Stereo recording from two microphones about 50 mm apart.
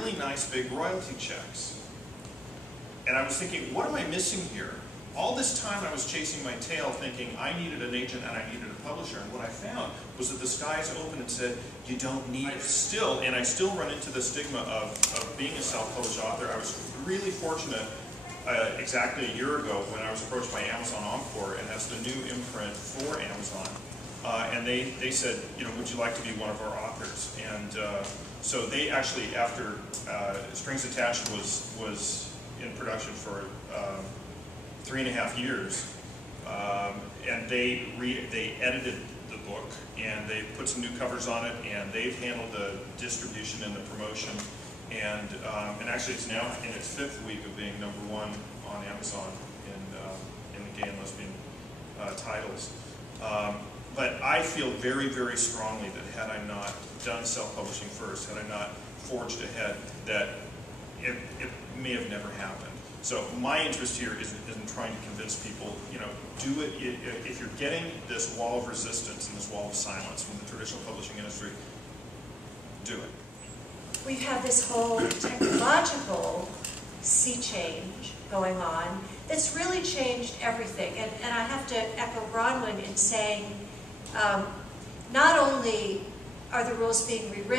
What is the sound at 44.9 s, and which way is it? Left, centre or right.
A man's voice, centre.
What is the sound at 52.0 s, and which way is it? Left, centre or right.
A man's voice, centre.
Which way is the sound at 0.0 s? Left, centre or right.
Centre.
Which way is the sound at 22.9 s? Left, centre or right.
Centre.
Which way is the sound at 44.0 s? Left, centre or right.
Centre.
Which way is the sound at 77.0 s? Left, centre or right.
Centre.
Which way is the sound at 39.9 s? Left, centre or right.
Centre.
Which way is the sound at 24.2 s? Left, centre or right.
Centre.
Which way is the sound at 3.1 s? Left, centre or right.
Centre.